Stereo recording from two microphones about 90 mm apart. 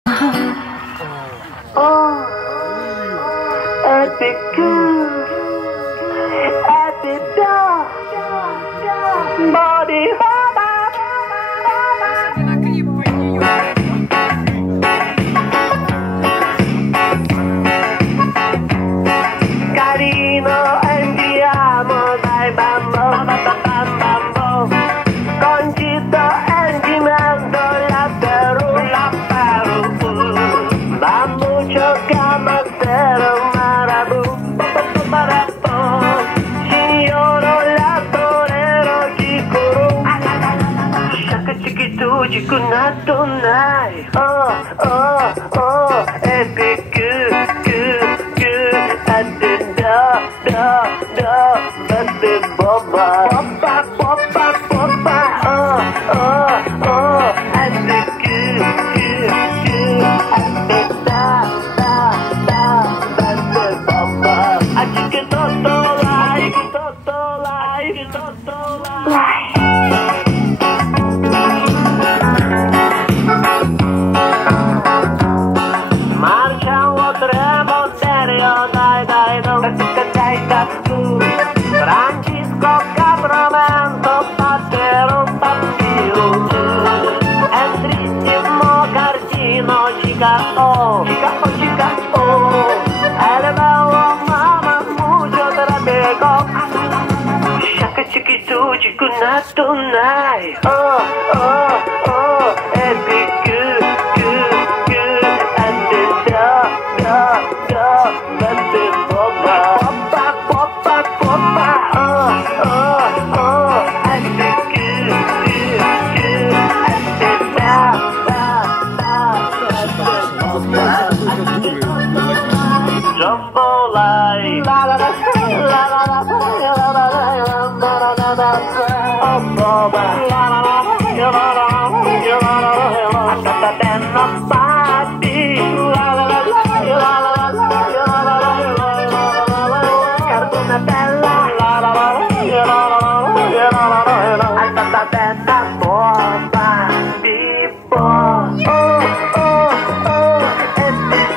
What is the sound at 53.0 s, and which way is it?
Music, 60° left (ahead or behind).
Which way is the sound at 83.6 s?
35° right (ahead or behind).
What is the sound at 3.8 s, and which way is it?
Music, 45° left (ahead or behind).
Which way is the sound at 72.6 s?
5° left (ahead or behind).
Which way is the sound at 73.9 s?
20° right (ahead or behind).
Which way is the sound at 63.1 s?
45° left (ahead or behind).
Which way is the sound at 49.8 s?
15° right (ahead or behind).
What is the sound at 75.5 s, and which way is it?
Music, 40° right (ahead or behind).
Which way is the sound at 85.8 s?
30° right (ahead or behind).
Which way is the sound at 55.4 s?
20° right (ahead or behind).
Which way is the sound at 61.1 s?
70° left (ahead or behind).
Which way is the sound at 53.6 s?
90° left.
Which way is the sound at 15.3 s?
5° right (ahead or behind).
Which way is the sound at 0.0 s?
60° left (ahead or behind).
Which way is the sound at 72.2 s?
20° left (ahead or behind).